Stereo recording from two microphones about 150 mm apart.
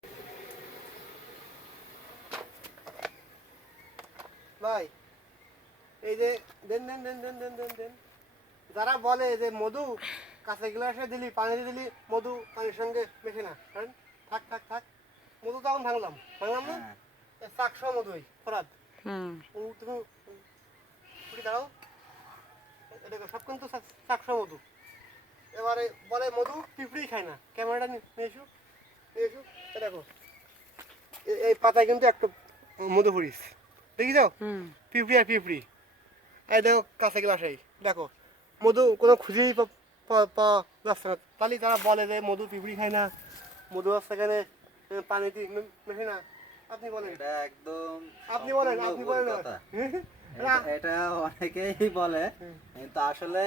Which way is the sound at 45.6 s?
40° right (ahead or behind).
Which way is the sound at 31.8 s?
40° right (ahead or behind).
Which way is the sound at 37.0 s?
65° right (ahead or behind).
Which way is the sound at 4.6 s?
10° right (ahead or behind).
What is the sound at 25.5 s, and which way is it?
Speech, 10° right (ahead or behind).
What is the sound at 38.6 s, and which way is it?
Speech, 25° right (ahead or behind).